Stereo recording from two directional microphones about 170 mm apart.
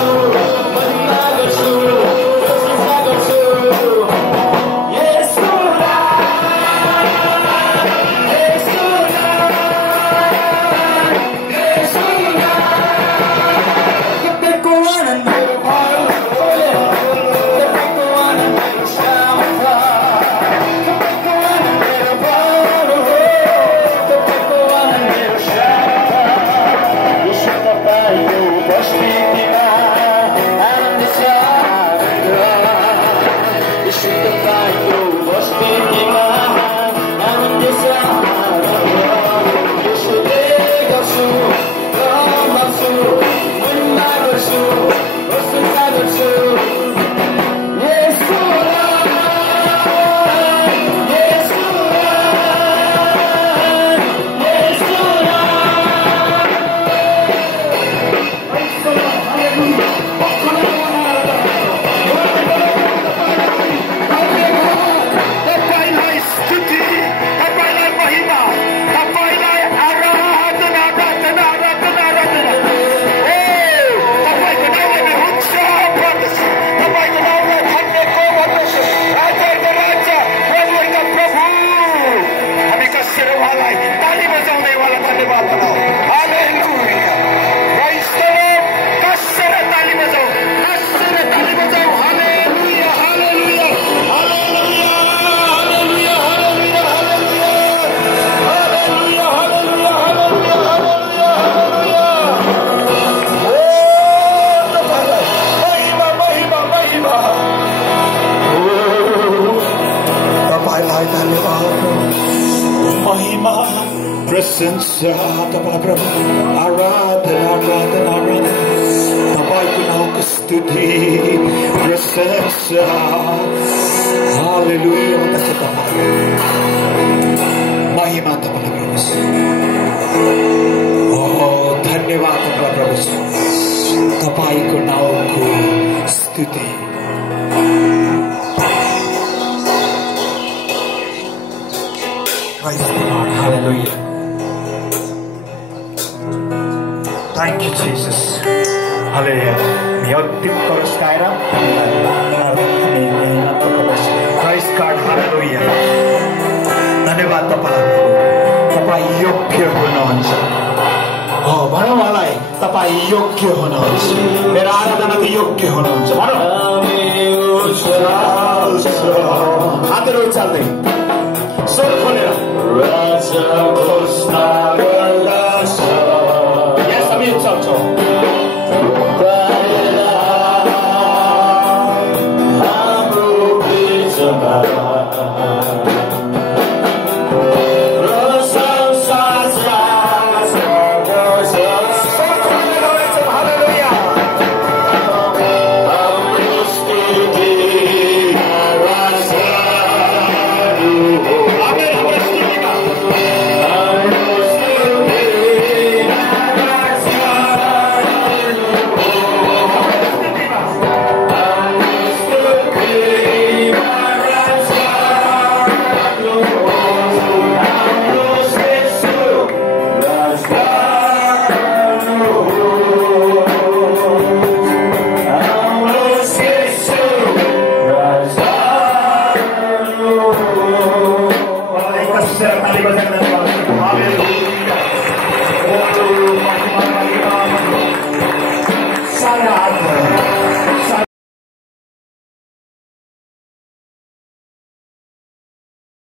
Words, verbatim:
Presence Tapak Prabhu, Aradhana, Aradhana, Aradhana, Tapai Kunau Kastudi, Presence, Hallelujah, Nasa Tapak, Mahima Tapak Prabhu, Oh, Dhanyavad Tapak Prabhu, Tapai Kunau Kastudi. Praise the Lord, Hallelujah. Thank you, Jesus. Hallelujah. Praise God. Hallelujah. Dhanyavad Tapai Tapai योग्य हुनुहुन्छ. Oh, भनौँ मलाई तपाई योग्य हुनुहुन्छ. मेरो आराधनाको योग्य हुनुहुन्छ. भनौँ. हातहरू उचाल्दै स्वर खोलेर राजाको स्मरण गर्छ. Church.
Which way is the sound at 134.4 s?
60° left (ahead or behind).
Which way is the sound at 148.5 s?
5° right (ahead or behind).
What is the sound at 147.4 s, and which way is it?
Music, 5° left (ahead or behind).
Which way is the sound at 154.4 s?
20° right (ahead or behind).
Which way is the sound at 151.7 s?
40° right (ahead or behind).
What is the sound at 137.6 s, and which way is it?
Music, 60° left (ahead or behind).